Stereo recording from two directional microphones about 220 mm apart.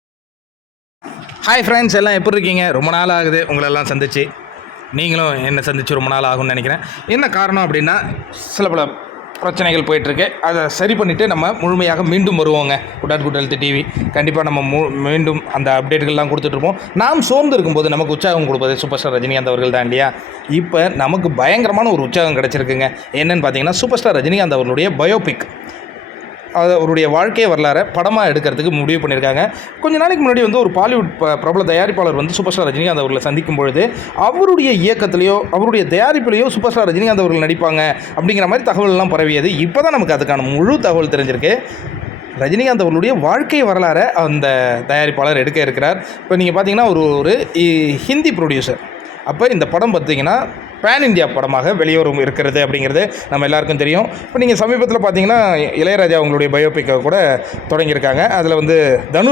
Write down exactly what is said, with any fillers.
Hi friends, எல்லாம் எப்படி இருக்கீங்க? ரொம்ப நாள் ஆகுது உங்களெல்லாம் சந்திச்சு. நீங்களும் என்னை சந்தித்து ரொம்ப நாள் ஆகும்னு நினைக்கிறேன். என்ன காரணம் அப்படின்னா, சில பல பிரச்சனைகள் போயிட்டுருக்கு. அதை சரி பண்ணிவிட்டு நம்ம முழுமையாக மீண்டும் வருவோங்க. Good at good health TV கண்டிப்பாக நம்ம மூ மீண்டும் அந்த அப்டேட்டுகள்லாம் கொடுத்துட்ருப்போம். நாம் சோர்ந்து இருக்கும்போது நமக்கு உற்சாகம் கொடுப்பது சூப்பர் ஸ்டார் ரஜினிகாந்த் அவர்கள் தான் இல்லையா? இப்போ நமக்கு பயங்கரமான ஒரு உற்சாகம் கிடச்சிருக்குங்க. என்னென்னு பார்த்தீங்கன்னா, சூப்பர் ஸ்டார் ரஜினிகாந்த் அவர்களுடைய பயோபிக், அது அவருடைய வாழ்க்கையை வரலாறு படமாக எடுக்கிறதுக்கு முடிவு பண்ணியிருக்காங்க. கொஞ்ச நாளைக்கு முன்னாடி வந்து ஒரு பாலிவுட் பிரபல தயாரிப்பாளர் வந்து சூப்பர் ஸ்டார் ரஜினிகாந்த் அவர்களை சந்திக்கும் பொழுது அவருடைய இயக்கத்திலேயோ அவருடைய தயாரிப்பிலேயோ சூப்பர் ஸ்டார் ரஜினிகாந்த் அவர்கள் நடிப்பாங்க அப்படிங்கிற மாதிரி தகவல்லாம் பரவியது. இப்போ தான் நமக்கு அதுக்கான முழு தகவல் தெரிஞ்சிருக்கு. ரஜினிகாந்த் அவர்களுடைய வாழ்க்கை வரலாறை அந்த தயாரிப்பாளர் எடுக்க இருக்கிறார். இப்போ நீங்கள் பார்த்தீங்கன்னா ஒரு ஒரு ஹிந்தி ப்ரொடியூசர். அப்போ இந்த படம் பார்த்திங்கன்னா பேன் இந்தியா படமாக வெளியோரும் இருக்கிறது அப்படிங்கிறது நம்ம எல்லாருக்கும் தெரியும். இப்போ நீங்கள் சமீபத்தில் பார்த்தீங்கன்னா இளையராஜா அவங்களுடைய பயோபிக்கை கூட தொடங்கியிருக்காங்க. அதில் வந்து தனு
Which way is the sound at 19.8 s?
Centre (ahead or behind).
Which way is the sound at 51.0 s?
10° right (ahead or behind).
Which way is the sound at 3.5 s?
45° left (ahead or behind).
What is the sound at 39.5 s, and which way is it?
Speech, 5° left (ahead or behind).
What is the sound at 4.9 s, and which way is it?
A man's voice, 30° left (ahead or behind).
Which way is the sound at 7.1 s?
45° left (ahead or behind).